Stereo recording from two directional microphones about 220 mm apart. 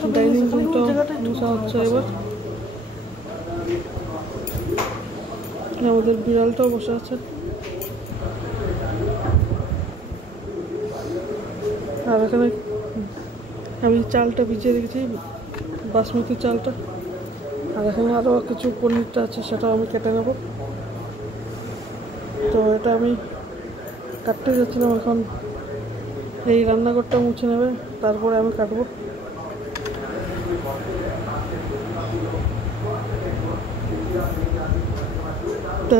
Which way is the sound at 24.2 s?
25° right (ahead or behind).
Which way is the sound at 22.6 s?
30° right (ahead or behind).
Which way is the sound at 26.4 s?
30° right (ahead or behind).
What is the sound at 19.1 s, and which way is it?
Speech, 30° right (ahead or behind).